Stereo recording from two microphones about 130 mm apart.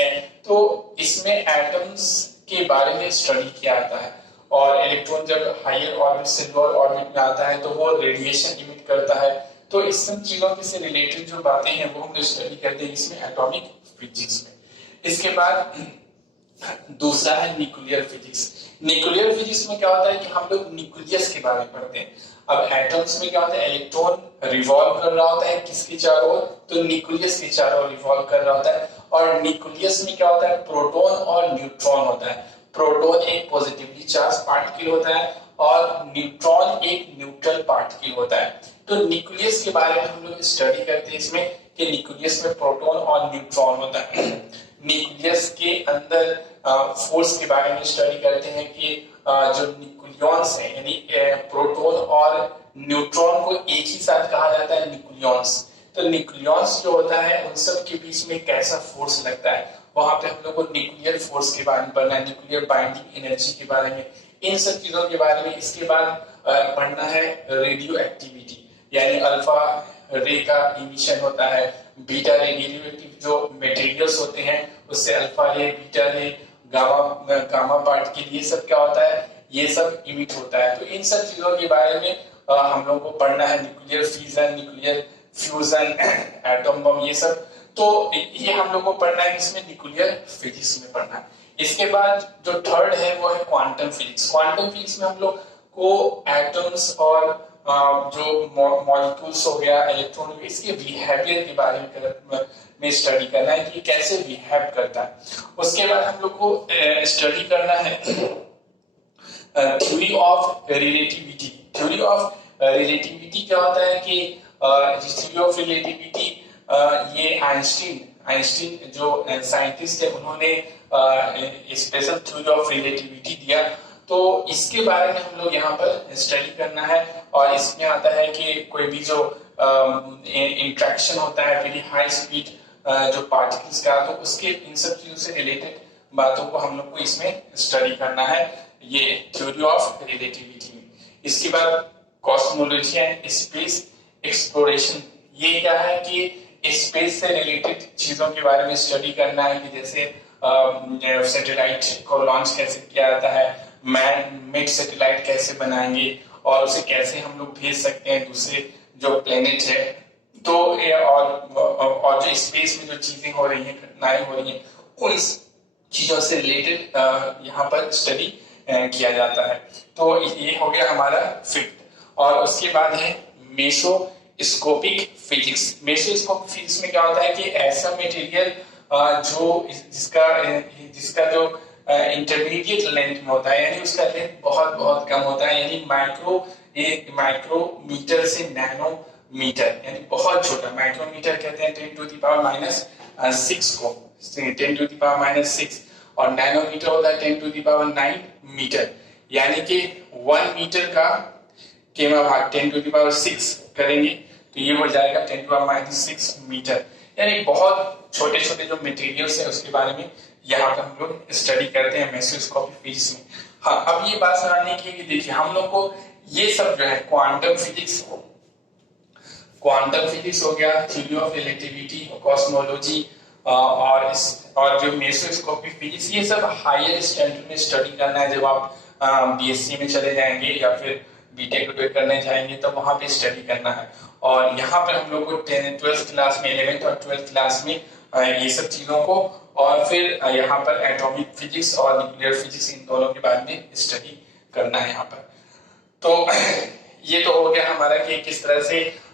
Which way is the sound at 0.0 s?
45° left (ahead or behind).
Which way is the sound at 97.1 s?
45° left (ahead or behind).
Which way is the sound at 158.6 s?
50° left (ahead or behind).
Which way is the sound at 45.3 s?
50° left (ahead or behind).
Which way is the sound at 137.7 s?
40° left (ahead or behind).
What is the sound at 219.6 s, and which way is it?
A man's voice, 5° left (ahead or behind).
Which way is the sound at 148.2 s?
45° left (ahead or behind).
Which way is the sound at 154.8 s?
50° left (ahead or behind).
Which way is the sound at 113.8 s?
50° left (ahead or behind).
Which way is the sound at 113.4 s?
35° left (ahead or behind).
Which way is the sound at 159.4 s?
50° left (ahead or behind).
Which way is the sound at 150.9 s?
55° left (ahead or behind).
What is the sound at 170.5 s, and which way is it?
A man's voice, 35° left (ahead or behind).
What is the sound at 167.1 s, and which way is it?
Speech, 30° left (ahead or behind).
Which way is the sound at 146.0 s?
60° left (ahead or behind).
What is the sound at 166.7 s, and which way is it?
A man's voice, 50° left (ahead or behind).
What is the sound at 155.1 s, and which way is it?
Speech, 30° left (ahead or behind).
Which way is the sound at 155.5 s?
55° left (ahead or behind).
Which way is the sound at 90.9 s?
45° left (ahead or behind).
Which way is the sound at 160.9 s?
45° left (ahead or behind).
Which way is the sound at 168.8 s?
35° left (ahead or behind).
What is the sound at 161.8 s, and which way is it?
A man's voice, 45° left (ahead or behind).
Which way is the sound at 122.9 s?
60° left (ahead or behind).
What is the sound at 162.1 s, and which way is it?
A man's voice, 60° left (ahead or behind).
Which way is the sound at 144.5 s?
55° left (ahead or behind).